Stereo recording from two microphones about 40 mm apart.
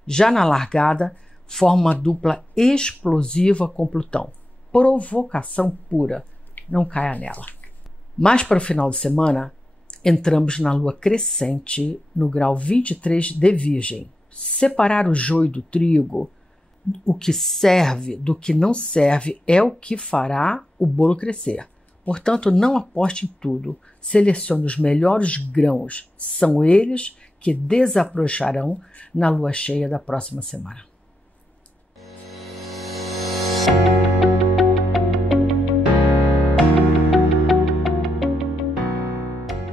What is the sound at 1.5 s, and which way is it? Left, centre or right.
Speech, centre.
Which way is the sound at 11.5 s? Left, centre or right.
Left.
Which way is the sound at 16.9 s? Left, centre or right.
Centre.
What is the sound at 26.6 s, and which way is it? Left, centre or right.
Speech, left.